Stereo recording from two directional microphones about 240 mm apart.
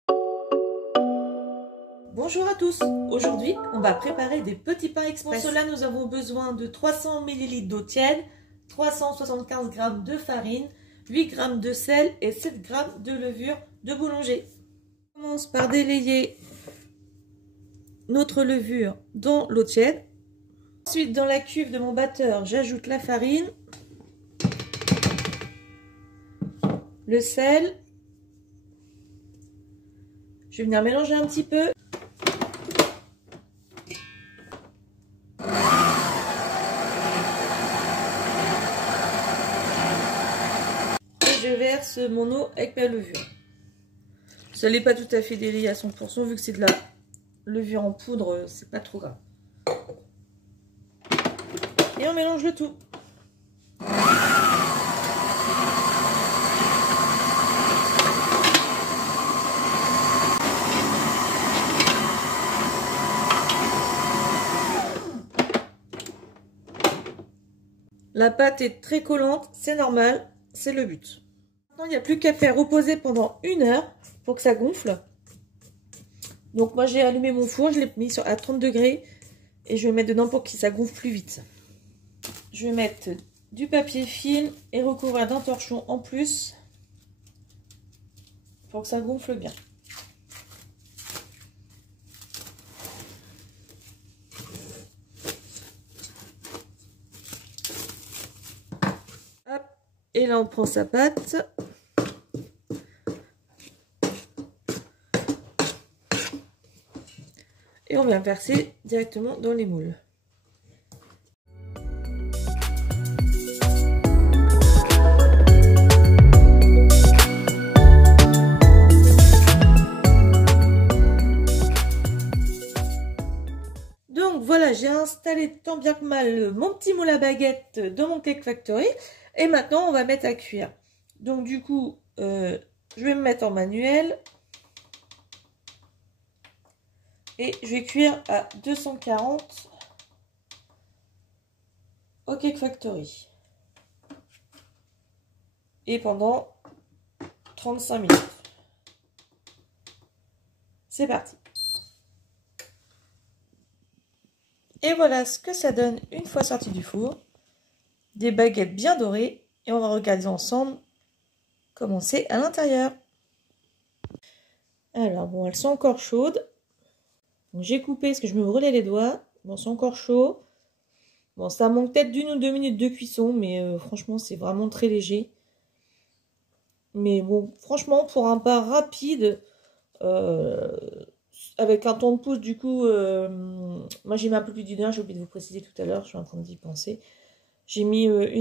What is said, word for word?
Bonjour à tous, aujourd'hui on va préparer des petits pains express. Pour cela nous avons besoin de trois cents millilitres d'eau tiède, trois cent soixante-quinze grammes de farine, huit grammes de sel et sept grammes de levure de boulanger. On commence par délayer notre levure dans l'eau tiède. Ensuite dans la cuve de mon batteur j'ajoute la farine, le sel. Je vais venir mélanger un petit peu. Et je verse mon eau avec ma levure. Ça n'est pas tout à fait délayé à cent pour cent vu que c'est de la levure en poudre, c'est pas trop grave. Et on mélange le tout. La pâte est très collante, c'est normal, c'est le but. Maintenant, il n'y a plus qu'à faire reposer pendant une heure pour que ça gonfle. Donc moi j'ai allumé mon four, je l'ai mis à trente degrés et je vais mettre dedans pour que ça gonfle plus vite. Je vais mettre du papier film et recouvrir d'un torchon en plus pour que ça gonfle bien. Hop. Et là on prend sa pâte. Et on vient verser directement dans les moules. Donc voilà, j'ai installé tant bien que mal mon petit moule à baguette dans mon Cake Factory. Et maintenant, on va mettre à cuire. Donc du coup, euh, je vais me mettre en manuel. Et je vais cuire à deux cent quarante au Cake Factory. Et pendant trente-cinq minutes. C'est parti. Et voilà ce que ça donne une fois sorti du four. Des baguettes bien dorées. Et on va regarder ensemble comment c'est à l'intérieur. Alors bon, elles sont encore chaudes. J'ai coupé parce que je me brûlais les doigts. Bon, c'est encore chaud. Bon, ça manque peut-être d'une ou deux minutes de cuisson, mais euh, franchement, c'est vraiment très léger. Mais bon, franchement, pour un pain rapide, euh, avec un temps de pouce, du coup, euh, moi j'ai mis un peu plus d'une heure, j'ai oublié de vous préciser tout à l'heure, je suis en train d'y penser. J'ai mis euh, une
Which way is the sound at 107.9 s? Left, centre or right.
Right.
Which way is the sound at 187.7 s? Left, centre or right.
Right.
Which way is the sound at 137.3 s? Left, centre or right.
Right.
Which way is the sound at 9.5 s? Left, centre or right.
Right.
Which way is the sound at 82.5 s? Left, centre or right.
Right.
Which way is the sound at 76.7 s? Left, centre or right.
Right.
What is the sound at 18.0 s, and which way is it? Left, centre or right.
A woman's voice, right.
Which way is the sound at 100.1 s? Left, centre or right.
Right.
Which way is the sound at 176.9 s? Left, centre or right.
Right.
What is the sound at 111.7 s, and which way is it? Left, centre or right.
Music, centre.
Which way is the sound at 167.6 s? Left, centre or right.
Right.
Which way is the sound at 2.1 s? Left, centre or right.
Right.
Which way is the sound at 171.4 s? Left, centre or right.
Right.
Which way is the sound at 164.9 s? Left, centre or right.
Right.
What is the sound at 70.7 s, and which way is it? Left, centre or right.
A woman's voice, right.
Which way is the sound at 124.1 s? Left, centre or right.
Right.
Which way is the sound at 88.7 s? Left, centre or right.
Right.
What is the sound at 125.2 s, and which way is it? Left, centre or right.
A woman's voice, right.